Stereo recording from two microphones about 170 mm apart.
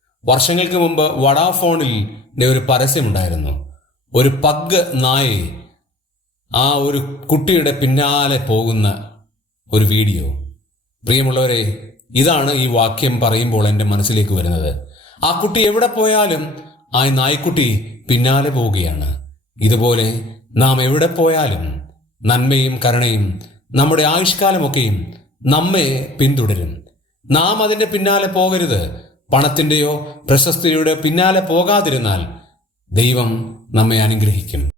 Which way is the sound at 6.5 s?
35° left (ahead or behind).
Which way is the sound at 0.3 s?
35° left (ahead or behind).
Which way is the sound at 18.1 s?
30° left (ahead or behind).